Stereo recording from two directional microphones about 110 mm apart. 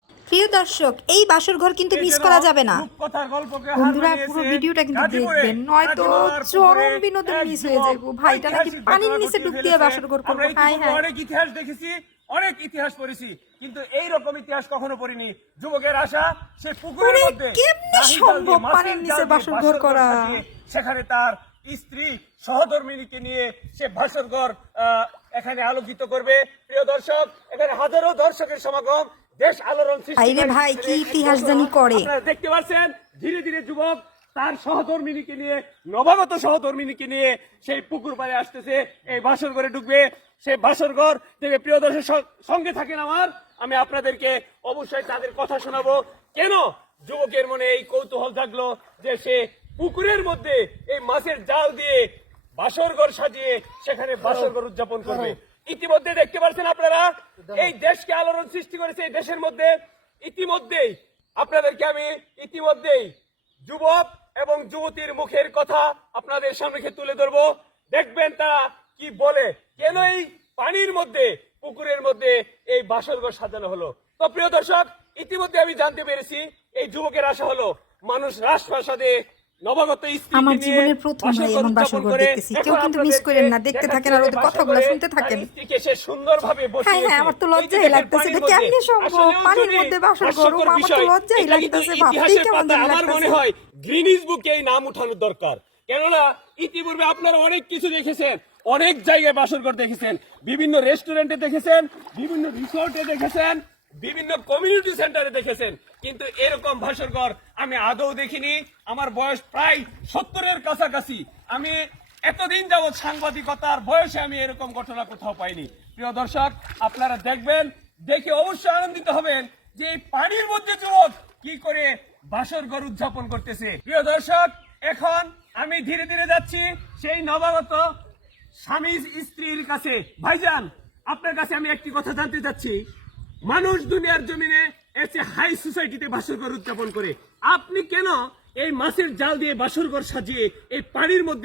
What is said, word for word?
প্রিয় দর্শক, এই বাসর ঘর কিন্তু মিস করা যাবে না বন্ধুরা, পুরো ভিডিওটা কিন্তু দেখবেন, নয়তো চরম বিনোদন মিস হয়ে যাবে। ভাইটা নাকি পানির নিচে ডুব দিয়ে বাসর ঘর করবে। হাই হাই, অনেক ইতিহাস দেখেছি, অনেক ইতিহাস পড়েছি, কিন্তু এই রকম ইতিহাস কখনো পড়িনি। যুবকের আশা সে পুকুরের মধ্যে কেমনে সম্ভব পানির নিচে বাসর ঘর করা, সেখানে তার স্ত্রী সহধর্মিনীকে নিয়ে সে বাসর ঘর এখানে আলোকিত করবে। প্রিয় দর্শক, এখানে হাজারো দর্শকের সমাগম, দেশ আলোড়ন সৃষ্টি। ভাই কি ইতিহাস জানি করে, দেখতে পাচ্ছেন ধীরে ধীরে যুবক তার সহধর্মিনীকে নিয়ে, নবাগত সহধর্মিনীকে নিয়ে সেই পুকুর পাড়ে আসতেছে, এই বাসর ঘরে ঢুকবে, সেই বাসর ঘর থেকে। প্রিয় দর্শক সঙ্গে থাকেন আমার, আমি আপনাদেরকে অবশ্যই তাদের কথা শোনাবো, কেন যুবকের মনে এই কৌতূহল থাকলো যে সে পুকুরের মধ্যে এই মাছের জাল দিয়ে বাসর ঘর সাজিয়ে সেখানে বাসর ঘর উদযাপন করবে। ইতিমধ্যে দেখতে পাচ্ছেন আপনারা, এই দেশকে আলোড়ন সৃষ্টি করেছে এই দেশের মধ্যে। ইতিমধ্যেই আপনাদেরকে আমি ইতিমধ্যেই যুবক এবং যুবতীর মুখের কথা আপনাদের সামনে তুলে ধরবো, দেখবেন তারা কি বলে, কেন এই পানির মধ্যে পুকুরের মধ্যে এই বাসর ঘর সাজানো হলো। তো প্রিয় দর্শক, ইতিমধ্যে আমি জানতে পেরেছি এই যুবকের আশা হলো মানুষ রাজপ্রাসাদে নবাগত আমার জীবনের প্রথম এমন বাসর ঘর দেখতেছি। কেউ কিন্তু মিস করেন না, দেখতে থাকেন আর ওদের কথাগুলো শুনতে থাকেন। স্ত্রীকে সুন্দরভাবে বসিয়ে, হ্যাঁ হ্যাঁ, আমার তো লজ্জাই লাগতেছে, এটা কেমনে সম্ভব পানির মধ্যে বাসর ঘর, আমার তো লজ্জাই লাগতেছে, ভাবতেই কেমন জানি লাগতেছে। আমার মনে হয় গ্রিনিজ বুকে এই নাম উঠানোর দরকার, কেননা ইতিপূর্বে আপনারা অনেক কিছু দেখেছেন, অনেক জায়গায় বাসর ঘর দেখেছেন, বিভিন্ন রেস্টুরেন্টে দেখেছেন, বিভিন্ন রিসোর্টে দেখেছেন, বিভিন্ন কমিউনিটি সেন্টারে দেখেছেন, কিন্তু এরকম বাসর ঘর আমি আদৌ দেখিনি। আমার বয়স প্রায় সত্তরের কাছাকাছি, আমি এতদিন যাবৎ সাংবাদিকতার বয়সে আমি এরকম ঘটনা কোথাও পাইনি। প্রিয় দর্শক, আপনারা দেখবেন, দেখে অবশ্যই আনন্দিত হবেন যে এই পানির মধ্যে যুবক কি করে বাসর ঘর উদযাপন করতেছে। প্রিয় দর্শক, এখন আমি ধীরে ধীরে যাচ্ছি সেই নবাগত স্বামী স্ত্রীর কাছে। ভাইজান, আপনার কাছে আমি একটি কথা জানতে চাচ্ছি, মানুষ দুনিয়ার জমিনে এসে হাই সোসাইটিতে বাসর ঘর উদযাপন করে, আপনি কেন এই মাছের জাল দিয়ে বাসর ঘর সাজিয়ে এই পানির মধ্যে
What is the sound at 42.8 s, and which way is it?
A man's voice, 10° left (ahead or behind).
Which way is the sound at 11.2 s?
25° left (ahead or behind).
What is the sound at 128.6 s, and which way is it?
A man's voice, 40° left (ahead or behind).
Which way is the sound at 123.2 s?
30° left (ahead or behind).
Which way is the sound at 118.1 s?
40° left (ahead or behind).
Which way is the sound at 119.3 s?
45° left (ahead or behind).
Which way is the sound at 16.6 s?
25° left (ahead or behind).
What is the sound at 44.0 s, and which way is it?
Speech, 25° left (ahead or behind).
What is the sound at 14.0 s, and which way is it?
A man's voice, 30° right (ahead or behind).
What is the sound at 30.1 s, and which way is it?
Speech, 25° left (ahead or behind).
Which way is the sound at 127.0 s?
30° left (ahead or behind).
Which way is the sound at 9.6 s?
40° left (ahead or behind).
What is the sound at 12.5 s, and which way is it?
Speech, 30° left (ahead or behind).